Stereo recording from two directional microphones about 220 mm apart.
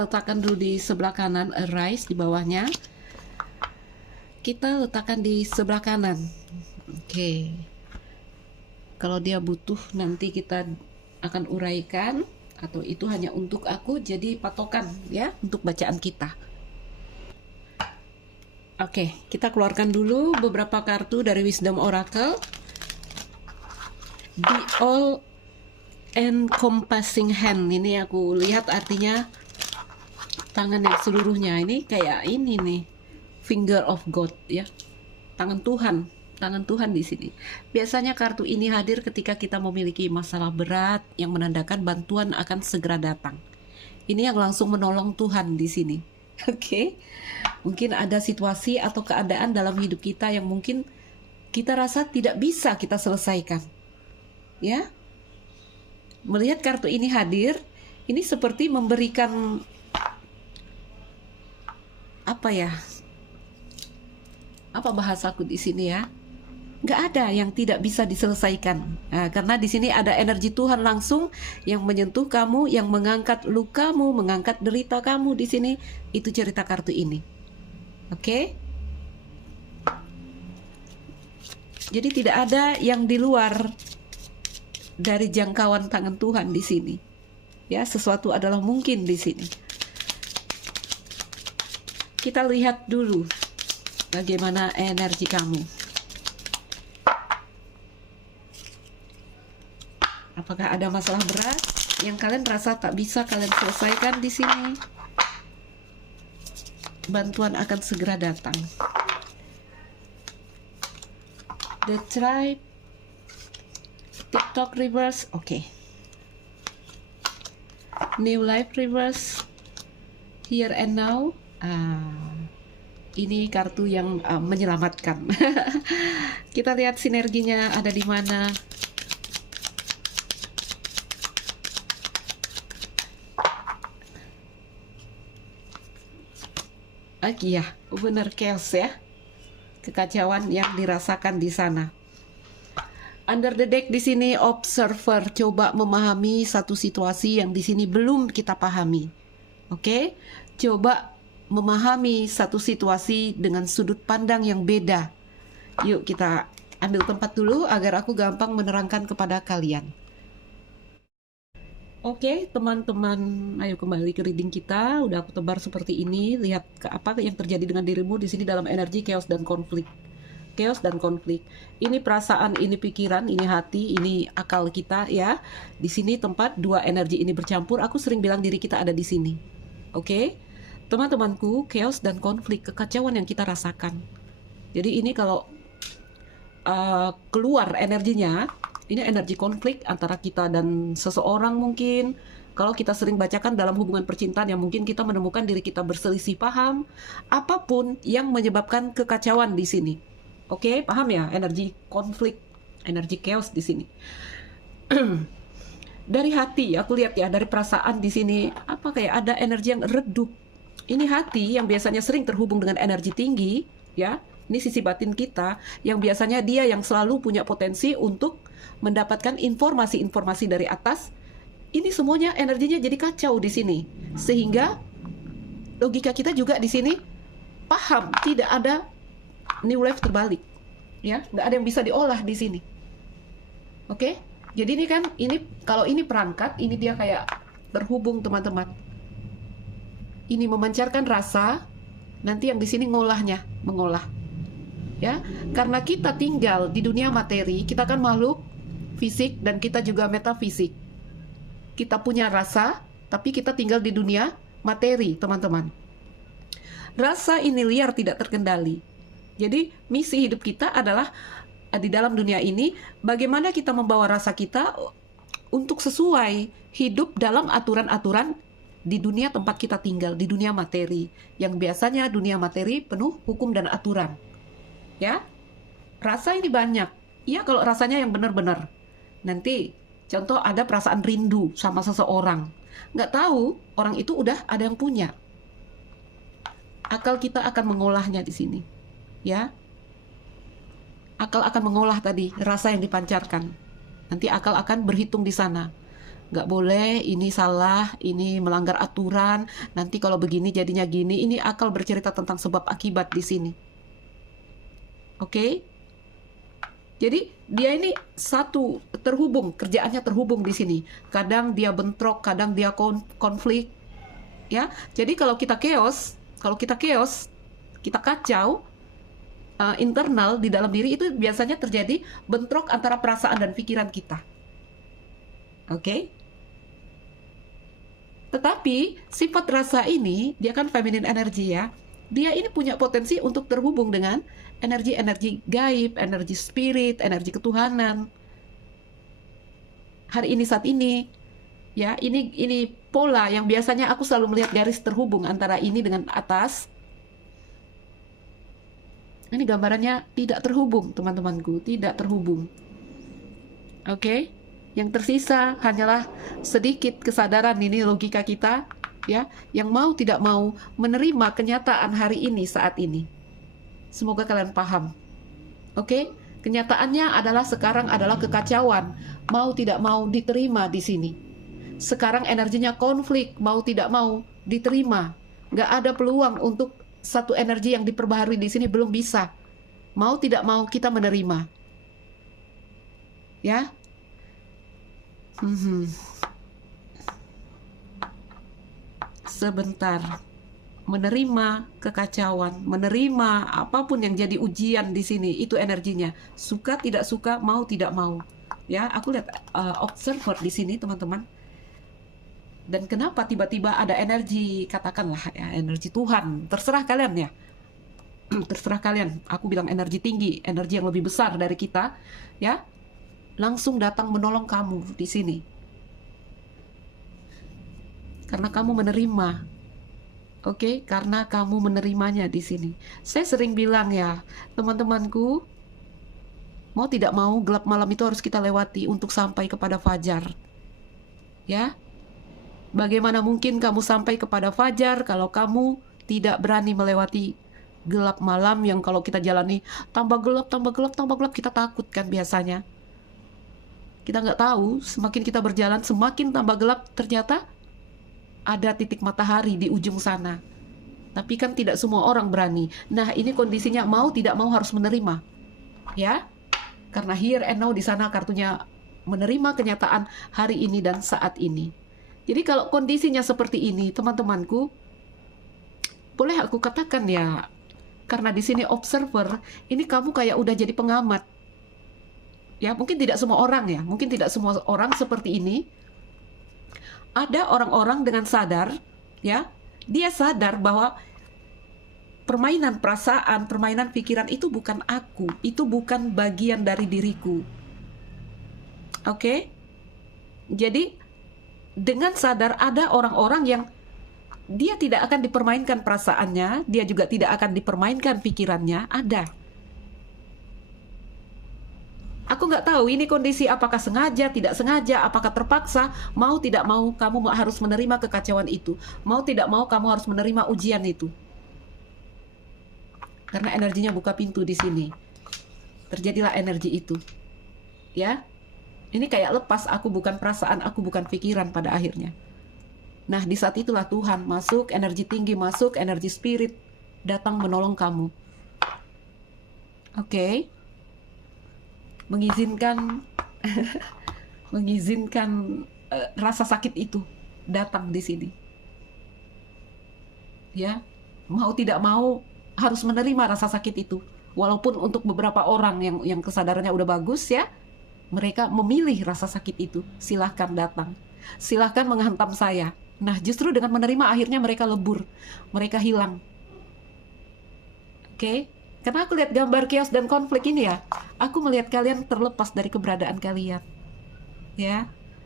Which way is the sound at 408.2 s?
50° right (ahead or behind).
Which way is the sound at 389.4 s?
50° right (ahead or behind).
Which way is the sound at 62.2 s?
40° right (ahead or behind).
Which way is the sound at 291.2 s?
40° right (ahead or behind).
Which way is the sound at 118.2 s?
50° right (ahead or behind).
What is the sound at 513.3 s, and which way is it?
A woman's voice, 45° right (ahead or behind).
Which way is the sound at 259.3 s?
50° right (ahead or behind).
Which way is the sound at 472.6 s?
45° right (ahead or behind).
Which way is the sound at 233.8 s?
40° right (ahead or behind).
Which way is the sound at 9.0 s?
35° right (ahead or behind).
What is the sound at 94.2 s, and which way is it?
Speech, 50° right (ahead or behind).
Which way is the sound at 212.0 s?
50° right (ahead or behind).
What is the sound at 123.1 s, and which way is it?
Speech, 50° right (ahead or behind).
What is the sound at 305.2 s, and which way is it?
Speech, 50° right (ahead or behind).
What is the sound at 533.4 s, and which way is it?
A woman's voice, 40° right (ahead or behind).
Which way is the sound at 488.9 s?
45° right (ahead or behind).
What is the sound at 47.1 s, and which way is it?
Speech, 40° right (ahead or behind).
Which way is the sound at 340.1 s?
50° right (ahead or behind).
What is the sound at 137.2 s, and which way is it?
Speech, 50° right (ahead or behind).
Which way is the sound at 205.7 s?
50° right (ahead or behind).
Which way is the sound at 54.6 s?
40° right (ahead or behind).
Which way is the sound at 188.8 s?
50° right (ahead or behind).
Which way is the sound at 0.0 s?
50° right (ahead or behind).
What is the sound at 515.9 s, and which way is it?
A woman's voice, 45° right (ahead or behind).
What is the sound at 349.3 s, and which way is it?
Speech, 50° right (ahead or behind).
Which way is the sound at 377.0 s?
40° right (ahead or behind).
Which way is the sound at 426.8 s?
50° right (ahead or behind).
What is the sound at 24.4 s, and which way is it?
A woman's voice, 45° right (ahead or behind).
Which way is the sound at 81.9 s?
50° right (ahead or behind).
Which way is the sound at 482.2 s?
45° right (ahead or behind).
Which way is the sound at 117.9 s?
35° right (ahead or behind).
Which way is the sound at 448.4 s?
45° right (ahead or behind).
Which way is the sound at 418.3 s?
45° right (ahead or behind).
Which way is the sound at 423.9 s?
50° right (ahead or behind).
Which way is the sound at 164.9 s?
50° right (ahead or behind).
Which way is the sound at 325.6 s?
35° right (ahead or behind).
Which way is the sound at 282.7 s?
45° right (ahead or behind).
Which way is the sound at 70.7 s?
45° right (ahead or behind).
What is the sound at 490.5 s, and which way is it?
Speech, 45° right (ahead or behind).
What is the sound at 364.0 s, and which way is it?
A woman's voice, 45° right (ahead or behind).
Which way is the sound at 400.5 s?
40° right (ahead or behind).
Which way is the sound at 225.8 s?
50° right (ahead or behind).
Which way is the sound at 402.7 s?
45° right (ahead or behind).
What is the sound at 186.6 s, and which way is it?
Speech, 50° right (ahead or behind).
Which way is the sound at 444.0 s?
45° right (ahead or behind).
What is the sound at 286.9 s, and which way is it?
Speech, 45° right (ahead or behind).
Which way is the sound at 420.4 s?
50° right (ahead or behind).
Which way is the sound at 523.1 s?
45° right (ahead or behind).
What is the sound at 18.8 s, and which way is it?
Speech, 45° right (ahead or behind).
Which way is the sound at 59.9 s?
30° right (ahead or behind).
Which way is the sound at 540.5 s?
40° right (ahead or behind).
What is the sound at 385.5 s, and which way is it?
Speech, 50° right (ahead or behind).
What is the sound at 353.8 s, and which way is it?
A woman's voice, 50° right (ahead or behind).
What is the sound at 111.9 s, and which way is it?
Speech, 50° right (ahead or behind).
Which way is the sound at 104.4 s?
20° right (ahead or behind).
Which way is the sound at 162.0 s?
45° right (ahead or behind).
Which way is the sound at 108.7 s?
25° right (ahead or behind).